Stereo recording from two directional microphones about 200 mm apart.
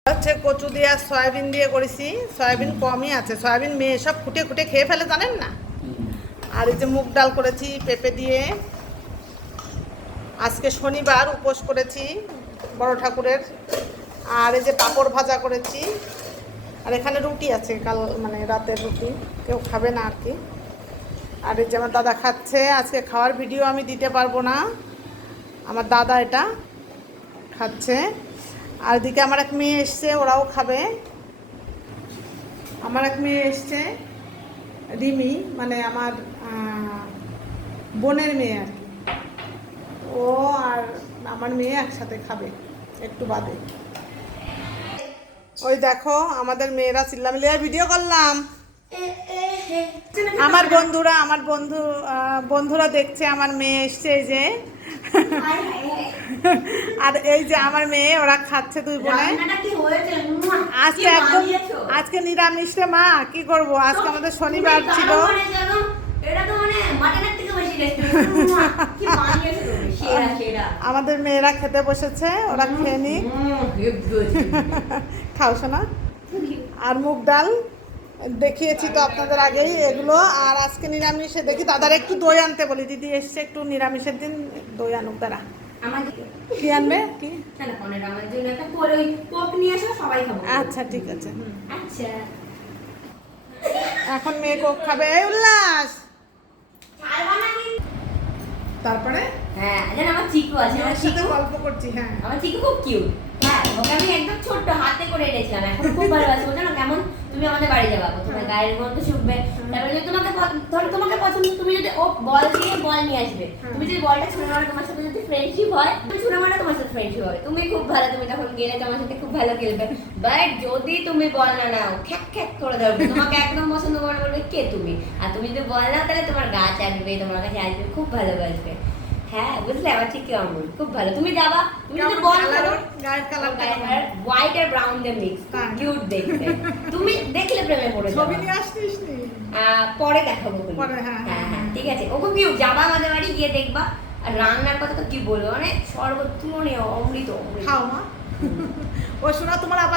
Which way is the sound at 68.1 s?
10° right (ahead or behind).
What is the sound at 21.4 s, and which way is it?
A woman's voice, 10° right (ahead or behind).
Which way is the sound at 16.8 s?
Centre (ahead or behind).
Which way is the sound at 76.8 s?
15° right (ahead or behind).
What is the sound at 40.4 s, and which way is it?
A woman's voice, 15° right (ahead or behind).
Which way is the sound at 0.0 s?
Centre (ahead or behind).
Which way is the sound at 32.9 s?
10° right (ahead or behind).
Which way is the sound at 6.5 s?
Centre (ahead or behind).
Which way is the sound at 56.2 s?
10° right (ahead or behind).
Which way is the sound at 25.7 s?
10° right (ahead or behind).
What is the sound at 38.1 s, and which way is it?
A woman's voice, 15° right (ahead or behind).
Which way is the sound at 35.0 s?
15° right (ahead or behind).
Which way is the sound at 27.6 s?
10° right (ahead or behind).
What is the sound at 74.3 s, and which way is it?
A woman's voice, 15° right (ahead or behind).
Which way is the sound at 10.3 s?
Centre (ahead or behind).